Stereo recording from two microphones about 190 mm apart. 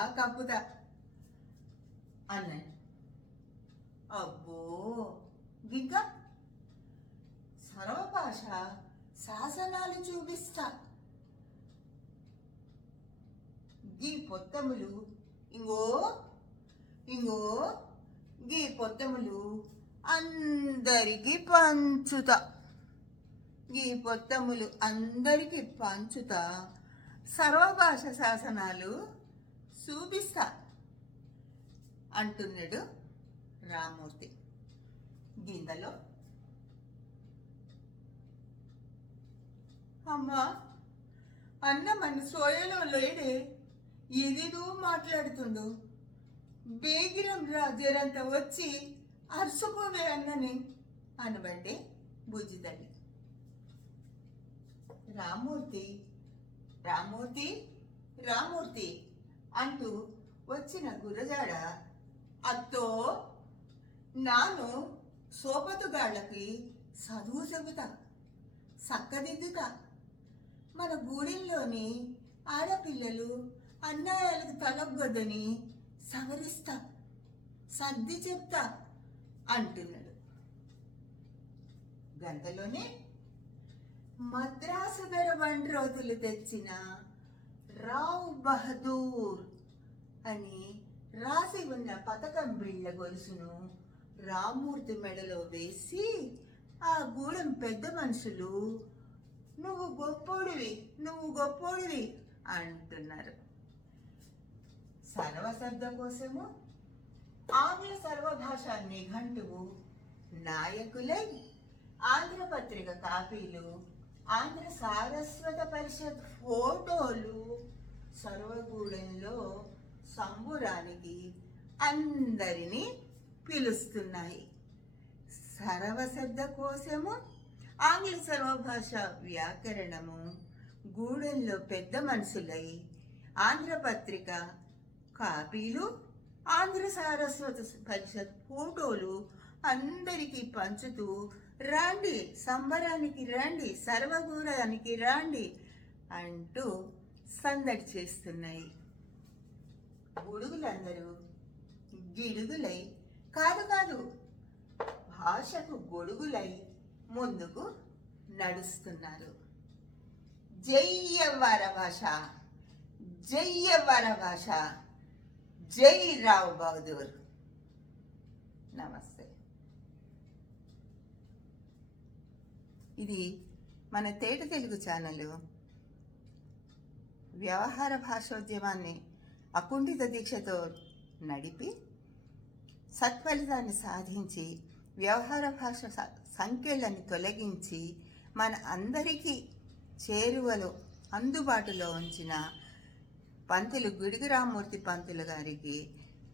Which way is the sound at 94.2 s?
15° left (ahead or behind).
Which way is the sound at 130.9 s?
15° left (ahead or behind).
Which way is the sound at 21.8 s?
20° left (ahead or behind).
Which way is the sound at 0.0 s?
25° left (ahead or behind).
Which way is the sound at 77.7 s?
30° left (ahead or behind).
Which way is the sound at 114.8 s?
10° left (ahead or behind).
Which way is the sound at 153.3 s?
20° left (ahead or behind).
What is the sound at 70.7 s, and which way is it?
A woman's voice, 30° left (ahead or behind).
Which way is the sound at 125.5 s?
15° left (ahead or behind).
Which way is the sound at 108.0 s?
10° left (ahead or behind).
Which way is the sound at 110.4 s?
20° left (ahead or behind).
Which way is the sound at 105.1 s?
10° left (ahead or behind).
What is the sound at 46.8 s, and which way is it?
A woman's voice, 25° left (ahead or behind).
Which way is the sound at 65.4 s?
30° left (ahead or behind).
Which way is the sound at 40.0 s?
30° left (ahead or behind).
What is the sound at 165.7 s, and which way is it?
A woman's voice, 20° left (ahead or behind).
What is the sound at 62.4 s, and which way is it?
A woman's voice, 30° left (ahead or behind).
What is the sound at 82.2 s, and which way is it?
A woman's voice, 20° left (ahead or behind).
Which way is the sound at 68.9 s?
30° left (ahead or behind).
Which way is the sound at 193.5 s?
20° left (ahead or behind).